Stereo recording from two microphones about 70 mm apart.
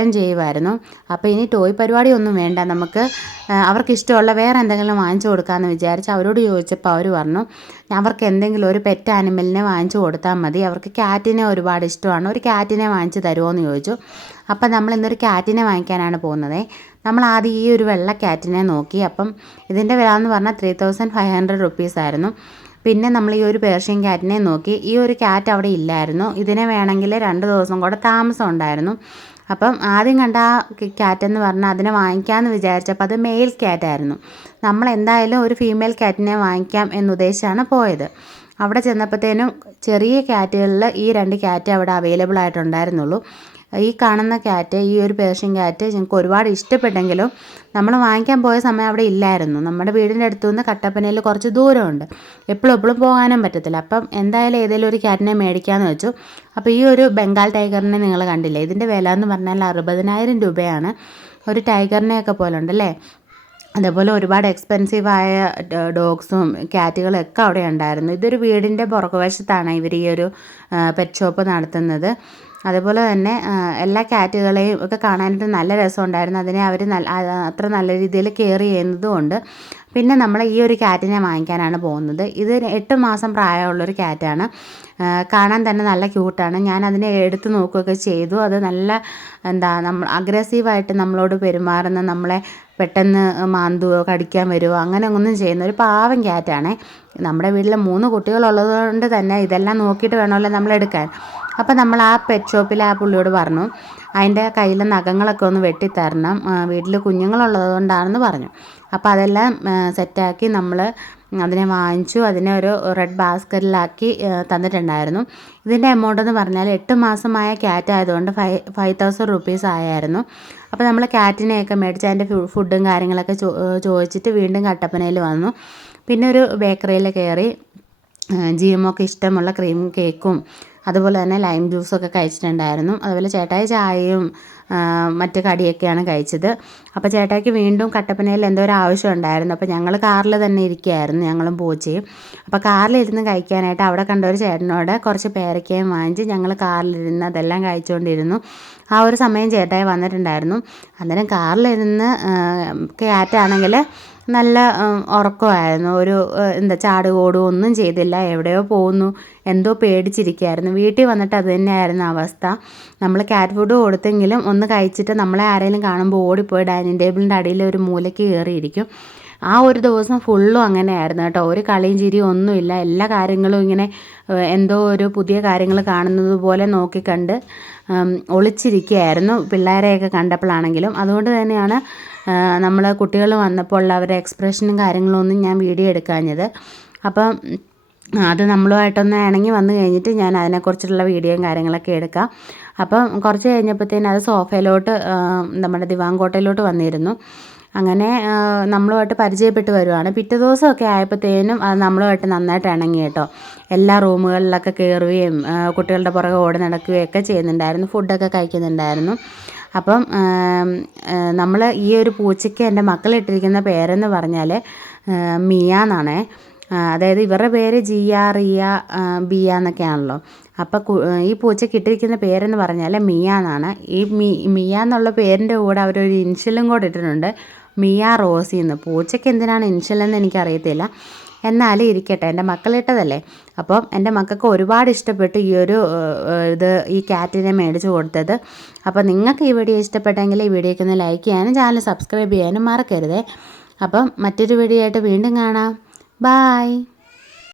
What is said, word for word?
ചെയ്യുമായിരുന്നു. അപ്പോൾ ഇനി ടോയ് പരിപാടിയൊന്നും വേണ്ട, നമുക്ക് അവർക്കിഷ്ടമുള്ള വേറെ എന്തെങ്കിലും വാങ്ങിച്ചു കൊടുക്കാമെന്ന് വിചാരിച്ച് അവരോട് ചോദിച്ചപ്പോൾ അവർ പറഞ്ഞു അവർക്ക് എന്തെങ്കിലും ഒരു പെറ്റ് ആനിമലിനെ വാങ്ങിച്ചു കൊടുത്താൽ മതി, അവർക്ക് ക്യാറ്റിനെ ഒരുപാട് ഇഷ്ടമാണ്, ഒരു ക്യാറ്റിനെ വാങ്ങിച്ച് തരുമോ എന്ന് ചോദിച്ചു. അപ്പം നമ്മൾ ഇന്നൊരു ക്യാറ്റിനെ വാങ്ങിക്കാനാണ് പോകുന്നത്. നമ്മൾ ആദ്യം ഈ ഒരു വെള്ള ക്യാറ്റിനെ നോക്കി. അപ്പം ഇതിൻ്റെ വില എന്ന് പറഞ്ഞാൽ three thousand five hundred rupees ആയിരുന്നു. പിന്നെ നമ്മൾ ഈ ഒരു പേർഷ്യൻ ക്യാറ്റിനെ നോക്കി. ഈ ഒരു ക്യാറ്റ് അവിടെ ഇല്ലായിരുന്നു, ഇതിനെ വേണമെങ്കിൽ രണ്ട് ദിവസം കൂടെ താമസം ഉണ്ടായിരുന്നു. അപ്പം ആദ്യം കണ്ട ആ ക്യാറ്റെന്ന് പറഞ്ഞാൽ അതിനെ വാങ്ങിക്കാമെന്ന് വിചാരിച്ചപ്പോൾ അത് മെയിൽ ക്യാറ്റായിരുന്നു. നമ്മൾ എന്തായാലും ഒരു ഫീമെയിൽ ക്യാറ്റിനെ വാങ്ങിക്കാം എന്നുദ്ദേശിച്ചാണ് പോയത്. അവിടെ ചെന്നപ്പോഴത്തേനും ചെറിയ ക്യാറ്റുകളിൽ ഈ രണ്ട് ക്യാറ്റ് അവിടെ അവൈലബിൾ ആയിട്ടുണ്ടായിരുന്നുള്ളൂ. ഈ കാണുന്ന ക്യാറ്റ്, ഈ ഒരു പേർഷ്യൻ ക്യാറ്റ് ഞങ്ങൾക്ക് ഒരുപാട് ഇഷ്ടപ്പെട്ടെങ്കിലും നമ്മൾ വാങ്ങിക്കാൻ പോയ സമയം അവിടെ ഇല്ലായിരുന്നു. നമ്മുടെ വീടിൻ്റെ അടുത്തു നിന്ന് കട്ടപ്പനയിൽ കുറച്ച് ദൂരമുണ്ട്, എപ്പോഴും എപ്പോഴും പോകാനും പറ്റത്തില്ല. അപ്പം എന്തായാലും ഏതെങ്കിലും ഒരു ക്യാറ്റിനെ മേടിക്കാമെന്ന് വെച്ചു. അപ്പോൾ ഈ ഒരു ബംഗാൾ ടൈഗറിനെ നിങ്ങൾ കണ്ടില്ലേ, ഇതിൻ്റെ വില എന്ന് പറഞ്ഞാൽ അറുപതിനായിരം രൂപയാണ്. ഒരു ടൈഗറിനെയൊക്കെ പോലെ ഉണ്ടല്ലേ. അതേപോലെ ഒരുപാട് എക്സ്പെൻസീവായ ഡോഗ്സും ക്യാറ്റുകളും ഒക്കെ അവിടെ ഉണ്ടായിരുന്നു. ഇതൊരു വീടിൻ്റെ പുറകുവശത്താണ് ഇവർ ഈ ഒരു പെറ്റ് ഷോപ്പ് നടത്തുന്നത്. അതുപോലെ തന്നെ എല്ലാ ക്യാറ്റുകളെയും ഒക്കെ കാണാനായിട്ട് നല്ല രസമുണ്ടായിരുന്നു. അതിനെ അവർ നല്ല അത്ര നല്ല രീതിയിൽ കെയർ ചെയ്യുന്നതുകൊണ്ട്. പിന്നെ നമ്മൾ ഈ ഒരു ക്യാറ്റിനെ വാങ്ങിക്കാനാണ് പോകുന്നത്. ഇത് എട്ട് മാസം പ്രായമുള്ളൊരു ക്യാറ്റാണ്. കാണാൻ തന്നെ നല്ല ക്യൂട്ടാണ്. ഞാൻ അതിനെ എടുത്ത് നോക്കുകയൊക്കെ ചെയ്തു. അത് നല്ല എന്താ നമ്മൾ അഗ്രസീവായിട്ട് നമ്മളോട് പെരുമാറുന്ന, നമ്മളെ പെട്ടെന്ന് മാന്തുവോ കടിക്കാൻ വരുമോ അങ്ങനെ ഒന്നും ചെയ്യുന്ന ഒരു പാവം ക്യാറ്റാണ്. നമ്മുടെ വീട്ടിൽ മൂന്ന് കുട്ടികളുള്ളത് കൊണ്ട് തന്നെ ഇതെല്ലാം നോക്കിയിട്ട് വേണമല്ലോ നമ്മൾ എടുക്കാൻ. അപ്പോൾ നമ്മൾ ആ പെറ്റ് ഷോപ്പിൽ ആ പുള്ളിയോട് പറഞ്ഞു അതിൻ്റെ കയ്യിലെ നഖങ്ങളൊക്കെ ഒന്ന് വെട്ടിത്തരണം, വീട്ടിൽ കുഞ്ഞുങ്ങളുള്ളത് കൊണ്ടാണെന്ന് പറഞ്ഞു. അപ്പോൾ അതെല്ലാം സെറ്റാക്കി നമ്മൾ അതിനെ വാങ്ങിച്ചു. അതിനെ ഒരു റെഡ് ബാസ്ക്കറ്റിലാക്കി തന്നിട്ടുണ്ടായിരുന്നു. ഇതിൻ്റെ എമൗണ്ട് എന്ന് പറഞ്ഞാൽ എട്ട് മാസമായ ക്യാറ്റ് ആയതുകൊണ്ട് ഫൈവ് ഫൈവ് തൗസൻഡ് റുപ്പീസ് ആയായിരുന്നു. അപ്പോൾ നമ്മൾ ക്യാറ്റിനെയൊക്കെ മേടിച്ച് അതിൻ്റെ ഫുഡും കാര്യങ്ങളൊക്കെ ചോ ചോദിച്ചിട്ട് വീണ്ടും കട്ടപ്പനയിൽ വന്നു. പിന്നെ ഒരു ബേക്കറിയിൽ കയറി ജിഎമ്മൊക്കെ ഇഷ്ടമുള്ള ക്രീം കേക്കും അതുപോലെ തന്നെ ലൈം ജ്യൂസൊക്കെ കഴിച്ചിട്ടുണ്ടായിരുന്നു. അതുപോലെ ചേട്ടായി ചായയും മറ്റ് കടിയൊക്കെയാണ് കഴിച്ചത്. അപ്പോൾ ചേട്ടായിക്ക് വീണ്ടും കട്ടപ്പനയിൽ എന്തോ ഒരു ആവശ്യം ഉണ്ടായിരുന്നു. അപ്പോൾ ഞങ്ങൾ കാറിൽ തന്നെ ഇരിക്കുകയായിരുന്നു, ഞങ്ങളും പൂച്ചയും. അപ്പോൾ കാറിലിരുന്ന് കഴിക്കാനായിട്ട് അവിടെ കണ്ട ഒരു ചേട്ടനോട് കുറച്ച് പേരയ്ക്കയും വാങ്ങിച്ച് ഞങ്ങൾ കാറിലിരുന്ന് അതെല്ലാം കഴിച്ചുകൊണ്ടിരുന്നു. ആ ഒരു സമയം ചേട്ടായി വന്നിട്ടുണ്ടായിരുന്നു. അന്നേരം കാറിലിരുന്ന് ക്യാറ്റാണെങ്കിൽ നല്ല ഉറക്കമായിരുന്നു. ഒരു എന്താ ചാടുകോടും ഒന്നും ചെയ്തില്ല, എവിടെയോ പോകുന്നു, എന്തോ പേടിച്ചിരിക്കുകയായിരുന്നു. വീട്ടിൽ വന്നിട്ട് അത് തന്നെയായിരുന്നു അവസ്ഥ. നമ്മൾ ക്യാറ്റ് ഫുഡ് കൊടുത്തെങ്കിലും ഒന്ന് കഴിച്ചിട്ട് നമ്മളെ ആരെങ്കിലും കാണുമ്പോൾ ഓടിപ്പോയി ഡൈനിങ് ടേബിളിൻ്റെ അടിയിൽ ഒരു മൂലയ്ക്ക് കയറിയിരിക്കും. ആ ഒരു ദിവസം ഫുള്ളും അങ്ങനെയായിരുന്നു കേട്ടോ. ഒരു കളിയും ചിരിയും ഒന്നുമില്ല. എല്ലാ കാര്യങ്ങളും ഇങ്ങനെ എന്തോ ഒരു പുതിയ കാര്യങ്ങൾ കാണുന്നത് പോലെ നോക്കിക്കണ്ട് ഒളിച്ചിരിക്കുകയായിരുന്നു പിള്ളേരെയൊക്കെ കണ്ടപ്പോഴാണെങ്കിലും. അതുകൊണ്ട് തന്നെയാണ് നമ്മൾ കുട്ടികൾ വന്നപ്പോൾ ഉള്ള അവരുടെ എക്സ്പ്രഷനും കാര്യങ്ങളൊന്നും ഞാൻ വീഡിയോ എടുക്കാഞ്ഞത്. അപ്പം അത് നമ്മളുമായിട്ടൊന്ന് ഇണങ്ങി വന്നു കഴിഞ്ഞിട്ട് ഞാൻ അതിനെക്കുറിച്ചുള്ള വീഡിയോയും കാര്യങ്ങളൊക്കെ എടുക്കാം. അപ്പം കുറച്ച് കഴിഞ്ഞപ്പോഴത്തേനും അത് സോഫയിലോട്ട് നമ്മുടെ ദിവാങ്കോട്ടയിലോട്ട് വന്നിരുന്നു. അങ്ങനെ നമ്മളുമായിട്ട് പരിചയപ്പെട്ട് വരുവാണ്. പിറ്റേ ദിവസമൊക്കെ ആയപ്പോഴത്തേനും അത് നമ്മളുമായിട്ട് നന്നായിട്ട് ഇണങ്ങി കേട്ടോ. എല്ലാ റൂമുകളിലൊക്കെ കയറുകയും കുട്ടികളുടെ പുറകെ ഓടി നടക്കുകയും ഒക്കെ ചെയ്യുന്നുണ്ടായിരുന്നു, ഫുഡൊക്കെ കഴിക്കുന്നുണ്ടായിരുന്നു. അപ്പം നമ്മൾ ഈ ഒരു പൂച്ചയ്ക്ക് എൻ്റെ മക്കളിട്ടിരിക്കുന്ന പേരെന്ന് പറഞ്ഞാൽ മിയ എന്നാണേ. അതായത് ഇവരുടെ പേര് ജിയ, റിയ, ബിയ എന്നൊക്കെയാണല്ലോ. അപ്പോൾ ഈ പൂച്ചയ്ക്ക് ഇട്ടിരിക്കുന്ന പേരെന്ന് പറഞ്ഞാൽ മിയ എന്നാണ്. ഈ മി മിയ എന്നുള്ള പേരിൻ്റെ കൂടെ അവരൊരു ഇൻഷ്യലും കൂടെ ഇട്ടിട്ടുണ്ട്, മിയ റോസി എന്ന്. പൂച്ചയ്ക്ക് എന്തിനാണ് ഇൻഷ്യലെന്ന് എനിക്കറിയത്തില്ല, എന്നാലും ഇരിക്കട്ടെ, എൻ്റെ മക്കളിട്ടതല്ലേ. അപ്പം എൻ്റെ മക്കൾക്ക് ഒരുപാട് ഇഷ്ടപ്പെട്ടു ഈ ഒരു ഇത് ഈ ക്യാറ്റിനെ മേടിച്ച് കൊടുത്തത്. അപ്പോൾ നിങ്ങൾക്ക് ഈ വീഡിയോ ഇഷ്ടപ്പെട്ടെങ്കിൽ ഈ വീഡിയോയ്ക്ക് ഒന്ന് ലൈക്ക് ചെയ്യാനും ചാനൽ സബ്സ്ക്രൈബ് ചെയ്യാനും മറക്കരുതേ. അപ്പം മറ്റൊരു വീഡിയോ ആയിട്ട് വീണ്ടും കാണാം. ബായ്.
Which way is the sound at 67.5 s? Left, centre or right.
Right.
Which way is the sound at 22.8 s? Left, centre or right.
Right.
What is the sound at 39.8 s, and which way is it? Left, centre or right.
A woman's voice, right.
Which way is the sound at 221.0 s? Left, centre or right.
Right.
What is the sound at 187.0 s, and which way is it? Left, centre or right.
A woman's voice, right.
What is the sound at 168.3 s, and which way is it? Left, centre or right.
A woman's voice, right.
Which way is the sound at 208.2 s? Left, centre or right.
Right.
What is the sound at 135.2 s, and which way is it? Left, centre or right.
Speech, right.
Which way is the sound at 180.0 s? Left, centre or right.
Right.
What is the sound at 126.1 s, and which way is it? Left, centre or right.
A woman's voice, right.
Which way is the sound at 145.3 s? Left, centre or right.
Right.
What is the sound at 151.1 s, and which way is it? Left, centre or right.
A woman's voice, right.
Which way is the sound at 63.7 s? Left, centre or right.
Right.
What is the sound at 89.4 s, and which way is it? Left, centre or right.
A woman's voice, right.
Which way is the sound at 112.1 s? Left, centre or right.
Right.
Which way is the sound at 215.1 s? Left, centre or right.
Right.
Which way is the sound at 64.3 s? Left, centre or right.
Right.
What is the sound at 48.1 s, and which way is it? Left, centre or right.
A woman's voice, right.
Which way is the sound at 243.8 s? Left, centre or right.
Right.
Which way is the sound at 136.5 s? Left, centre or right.
Right.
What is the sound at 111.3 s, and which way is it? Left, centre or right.
A woman's voice, right.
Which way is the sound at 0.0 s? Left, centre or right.
Right.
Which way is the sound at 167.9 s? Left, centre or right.
Right.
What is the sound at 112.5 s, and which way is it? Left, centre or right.
A woman's voice, right.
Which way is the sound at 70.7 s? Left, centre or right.
Right.